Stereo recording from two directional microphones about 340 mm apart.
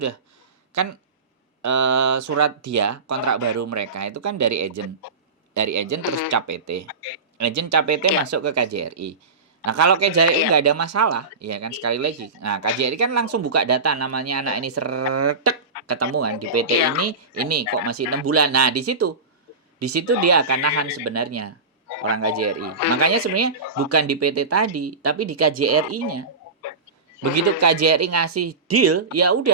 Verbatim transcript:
Udah, kan, eee, surat dia, kontrak baru mereka itu kan dari agen. Dari agen terus Mhm. cap PT. Agen cap PT Iya. masuk ke K J R I. Nah, kalau K J R I Iya. nggak ada masalah, ya kan, sekali lagi. Nah, K J R I kan langsung buka data namanya anak ini ketemu kan, di P T Iya. ini, ini kok masih enam bulan. Nah, di situ di situ dia akan nahan sebenarnya, orang K J R I. Makanya sebenarnya bukan di P T tadi, tapi di K J R I-nya. Begitu Mhm. K J R I ngasih deal, ya udah.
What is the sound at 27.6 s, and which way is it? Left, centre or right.
Speech, right.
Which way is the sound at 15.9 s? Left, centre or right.
Right.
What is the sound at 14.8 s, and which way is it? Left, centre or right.
Dog, right.